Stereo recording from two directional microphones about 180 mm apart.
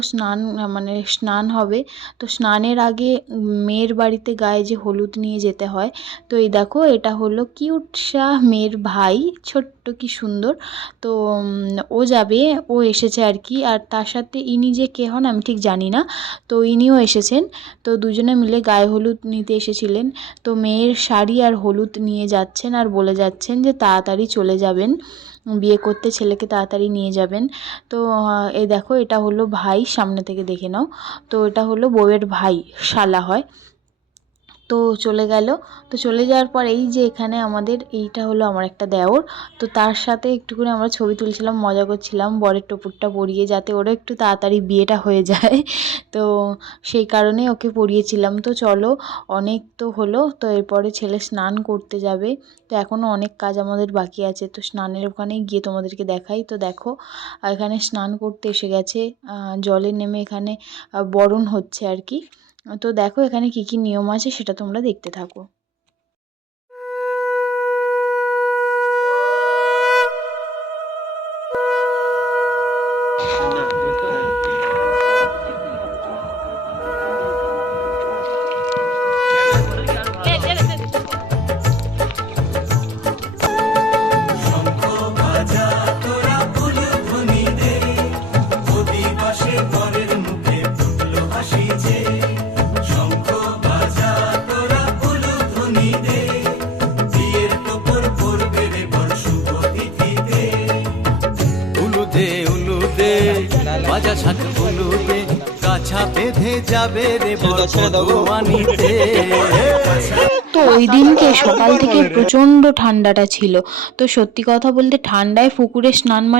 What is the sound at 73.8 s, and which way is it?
Shofar, 5° left (ahead or behind).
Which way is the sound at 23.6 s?
35° right (ahead or behind).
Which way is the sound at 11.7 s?
30° right (ahead or behind).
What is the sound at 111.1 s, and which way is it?
Speech, 50° right (ahead or behind).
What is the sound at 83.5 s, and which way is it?
Music, centre (ahead or behind).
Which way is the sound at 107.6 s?
35° right (ahead or behind).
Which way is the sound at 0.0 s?
35° right (ahead or behind).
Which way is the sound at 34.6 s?
30° right (ahead or behind).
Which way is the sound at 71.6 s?
Centre (ahead or behind).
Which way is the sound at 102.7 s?
Centre (ahead or behind).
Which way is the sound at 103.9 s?
Centre (ahead or behind).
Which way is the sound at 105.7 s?
Centre (ahead or behind).